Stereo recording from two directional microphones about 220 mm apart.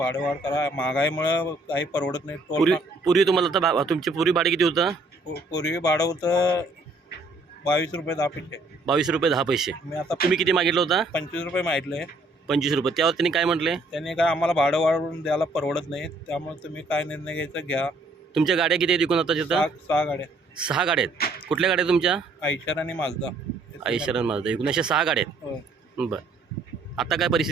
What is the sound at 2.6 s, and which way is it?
A man's voice, centre (ahead or behind).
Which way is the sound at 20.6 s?
5° right (ahead or behind).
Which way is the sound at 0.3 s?
15° left (ahead or behind).